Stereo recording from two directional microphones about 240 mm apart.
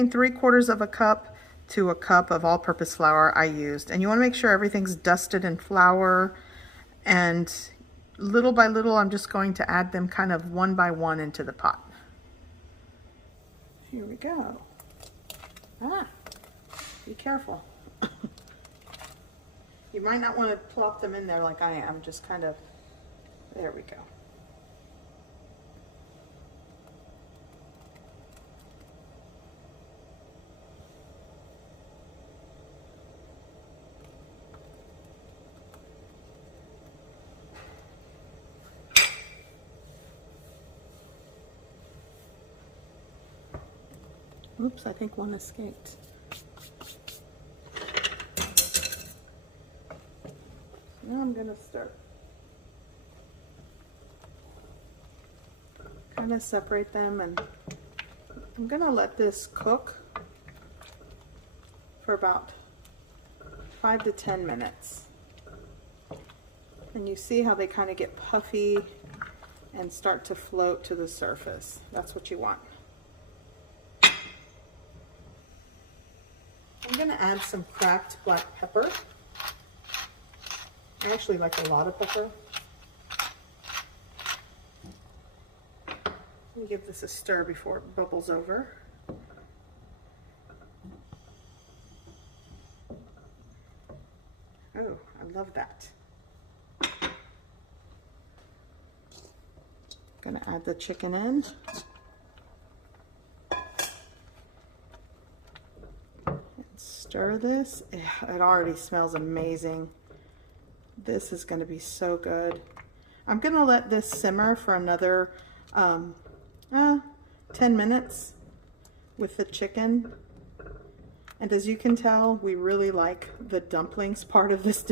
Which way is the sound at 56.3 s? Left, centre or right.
Right.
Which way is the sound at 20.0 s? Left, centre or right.
Right.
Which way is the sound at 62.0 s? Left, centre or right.
Right.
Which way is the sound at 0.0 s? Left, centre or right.
Centre.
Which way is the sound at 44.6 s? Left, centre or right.
Right.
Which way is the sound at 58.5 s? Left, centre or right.
Right.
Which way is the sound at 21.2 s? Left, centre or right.
Right.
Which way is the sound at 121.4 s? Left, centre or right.
Right.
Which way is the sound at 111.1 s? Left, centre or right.
Right.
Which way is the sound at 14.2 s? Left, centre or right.
Right.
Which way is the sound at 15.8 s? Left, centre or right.
Right.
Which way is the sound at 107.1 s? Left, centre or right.
Right.